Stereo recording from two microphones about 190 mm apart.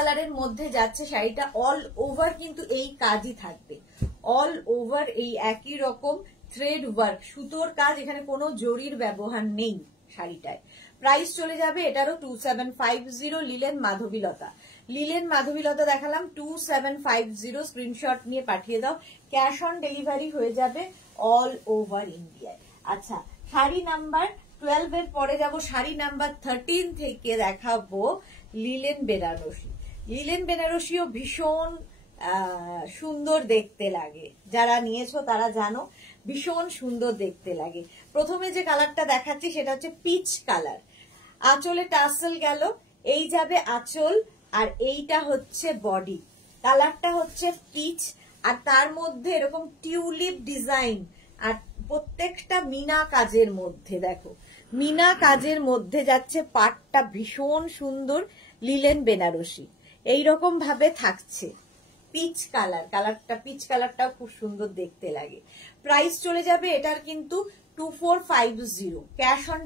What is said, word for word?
কালারের মধ্যে যাচ্ছে শাড়িটা, অল ওভার কিন্তু এই কাজই থাকবে, অল ওভার এই একই রকম থ্রেড ওয়ার্ক, সুতোর কাজ, এখানে কোনো জরির ব্যবহার নেই শাড়িটায়। প্রাইস চলে যাবে এটারও two seven five zero. Linen মাধবীলতা, লিলেন মাধবীলতা দেখালাম two seven five zero. Screenshot নিয়ে পাঠিয়ে দাও, ক্যাশ অন ডেলিভারি হয়ে যাবে অল ওভার ইন্ডিয়ায়। আচ্ছা, শাড়ি নাম্বার টুয়েলভ এর পরে যাব, শাড়ি নাম্বার থার্টিন থেকে দেখাবো লিলেন বেনারসি। লিলেন বেনারসিও ভীষণ সুন্দর দেখতে লাগে, যারা নিয়েছো তারা জানো ভীষণ সুন্দর দেখতে লাগে। প্রথমে যে কালারটা দেখাচ্ছি সেটা হচ্ছে পিচ কালার, আঁচলে টাসেল গেল, এই যাবে আঁচল, আর এইটা হচ্ছে বডি। কালারটা হচ্ছে পিচ, আর তার মধ্যে এরকম টিউলিপ ডিজাইন, আর প্রত্যেকটা মিনা কাজের মধ্যে, দেখো মিনা কাজের মধ্যে যাচ্ছে, পাটটা ভীষণ সুন্দর। লিলেন বেনারসি এইরকম ভাবে থাকছে, পিচ কালার, কালারটা পিচ কালারটাও খুব সুন্দর দেখতে লাগে। প্রাইস চলে যাবে এটার কিন্তু two four five zero, cash on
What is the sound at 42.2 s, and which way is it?
A woman's voice, 15° left (ahead or behind).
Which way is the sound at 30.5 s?
15° left (ahead or behind).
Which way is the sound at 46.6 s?
20° left (ahead or behind).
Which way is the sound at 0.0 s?
20° left (ahead or behind).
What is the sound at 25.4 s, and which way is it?
A woman's voice, 15° left (ahead or behind).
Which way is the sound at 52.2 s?
15° left (ahead or behind).